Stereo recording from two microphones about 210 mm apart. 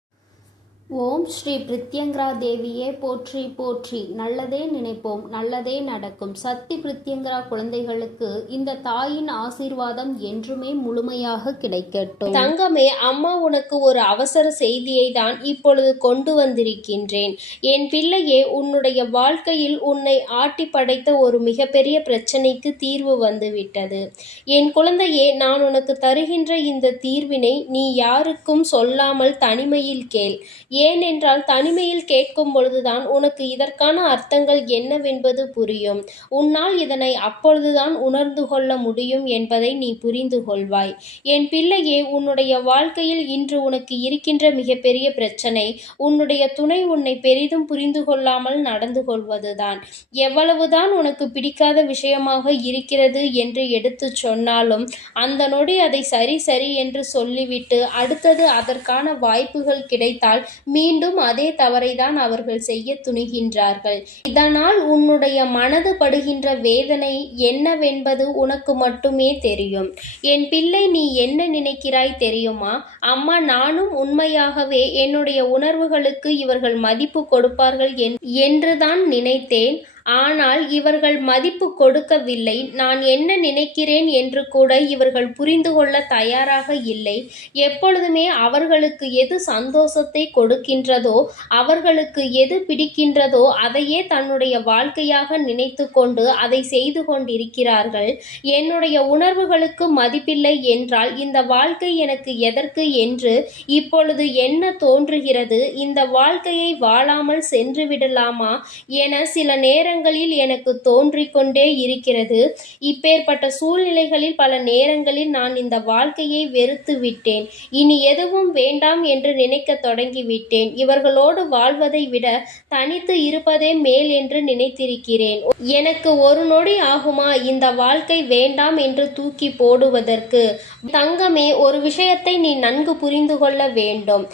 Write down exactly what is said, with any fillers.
ஓம் ஸ்ரீ பிரித்யங்கரா தேவியே போற்றி போற்றி. நல்லதே நினைப்போம், நல்லதே நடக்கும். சக்தி பிரித்யங்கரா குழந்தைகளுக்கு இந்த தாயின் ஆசீர்வாதம் என்றுமே முழுமையாக கிடைக்கட்டும். தங்கமே, அம்மா உனக்கு ஒரு அவசர செய்தியை தான் இப்பொழுது கொண்டு வந்திருக்கின்றேன். என் பிள்ளையே, உன்னுடைய வாழ்க்கையில் உன்னை ஆட்டி படைத்த ஒரு மிகப்பெரிய பிரச்சனைக்கு தீர்வு வந்துவிட்டது. என் குழந்தையே, நான் உனக்கு தருகின்ற இந்த தீர்வினை நீ யாருக்கும் சொல்லாமல் தனிமையில் கேள். ஏனென்றால் தனிமையில் கேட்கும் பொழுதுதான் உனக்கு இதற்கான அர்த்தங்கள் என்னவென்பது புரியும். உன்னால் இதனை அப்பொழுதுதான் உணர்ந்து கொள்ள முடியும் என்பதை நீ புரிந்து கொள்வாய். என் பிள்ளையே, உன்னுடைய வாழ்க்கையில் இன்று உனக்கு இருக்கின்ற மிகப்பெரிய பிரச்சனை உன்னுடைய துணை உன்னை பெரிதும் புரிந்து கொள்ளாமல் நடந்து கொள்வதுதான். எவ்வளவுதான் உனக்கு பிடிக்காத விஷயமாக இருக்கிறது என்று எடுத்து சொன்னாலும் அந்த நொடி அதை சரி சரி என்று சொல்லிவிட்டு அடுத்தது அதற்கான வாய்ப்புகள் கிடைத்தால் மீண்டும் அதே தவறை தான் அவர்கள் செய்ய துணிகின்றார்கள். இதனால் உன்னுடைய மனது படுகின்ற வேதனை என்னவென்பது உனக்கு மட்டுமே தெரியும். என் பிள்ளை, நீ என்ன நினைக்கிறாய் தெரியுமா? அம்மா, நானும் உண்மையாகவே என்னுடைய உணர்வுகளுக்கு இவர்கள் மதிப்பு கொடுப்பார்கள் என்றுதான் நினைத்தேன். ஆனால் இவர்கள் மதிப்பு கொடுக்கவில்லை. நான் என்ன நினைக்கிறேன் என்று கூட இவர்கள் புரிந்து கொள்ள தயாராக இல்லை. எப்பொழுதுமே அவர்களுக்கு எது சந்தோஷத்தை கொடுக்கின்றதோ, அவர்களுக்கு எது பிடிக்கின்றதோ அதையே தன்னுடைய வாழ்க்கையாக நினைத்து கொண்டு அதை செய்து கொண்டிருக்கிறார்கள். என்னுடைய உணர்வுகளுக்கு மதிப்பில்லை என்றால் இந்த வாழ்க்கை எனக்கு எதற்கு என்று இப்பொழுது என்ன தோன்றுகிறது? இந்த வாழ்க்கையை வாழாமல் சென்று விடலாமா என சில நேர நேரங்களில் எனக்கு தோன்றிக் கொண்டே இருக்கிறது. இப்பேற்பட்ட சூழ்நிலைகளில் பல நேரங்களில் நான் இந்த வாழ்க்கையை வெறுத்து விட்டேன். இனி எதுவும் வேண்டாம் என்று நினைக்க தொடங்கிவிட்டேன். இவர்களோடு வாழ்வதை விட தனித்து இருப்பதே மேல் என்று நினைத்திருக்கிறேன். எனக்கு ஒரு நொடி ஆகுமா இந்த வாழ்க்கை வேண்டாம் என்று தூக்கி போடுவதற்கு? தங்கமே, ஒரு விஷயத்தை நீ நன்கு புரிந்து கொள்ள வேண்டும்.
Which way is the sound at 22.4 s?
30° left (ahead or behind).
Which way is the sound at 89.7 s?
35° left (ahead or behind).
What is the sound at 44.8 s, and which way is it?
A woman's voice, 30° left (ahead or behind).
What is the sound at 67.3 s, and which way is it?
A woman's voice, 40° left (ahead or behind).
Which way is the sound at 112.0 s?
35° left (ahead or behind).